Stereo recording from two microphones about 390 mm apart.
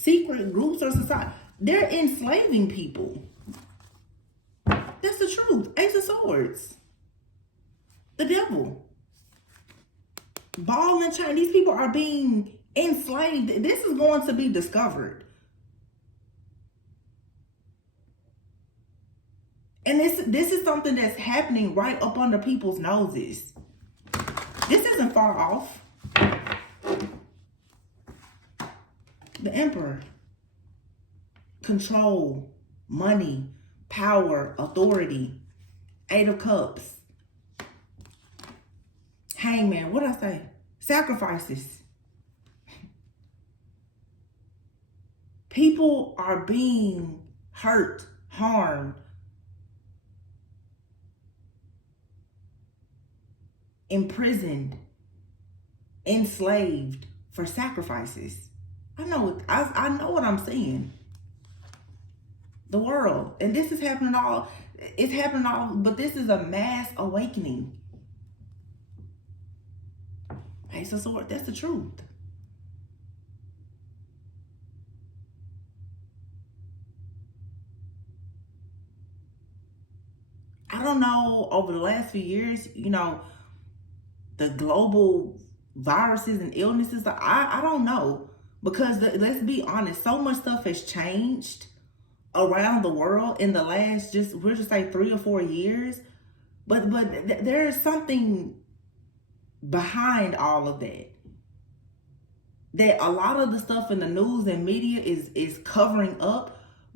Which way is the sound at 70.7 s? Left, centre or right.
Centre.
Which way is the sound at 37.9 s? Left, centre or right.
Centre.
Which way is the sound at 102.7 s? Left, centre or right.
Centre.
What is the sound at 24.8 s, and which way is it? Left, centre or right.
A woman's voice, centre.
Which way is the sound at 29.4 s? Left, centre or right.
Centre.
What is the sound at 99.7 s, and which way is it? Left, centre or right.
Speech, centre.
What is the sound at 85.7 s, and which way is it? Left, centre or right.
Speech, centre.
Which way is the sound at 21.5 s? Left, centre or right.
Centre.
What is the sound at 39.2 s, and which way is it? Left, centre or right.
A woman's voice, centre.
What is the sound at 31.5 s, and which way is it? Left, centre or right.
A woman's voice, centre.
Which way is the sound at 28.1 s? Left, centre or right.
Centre.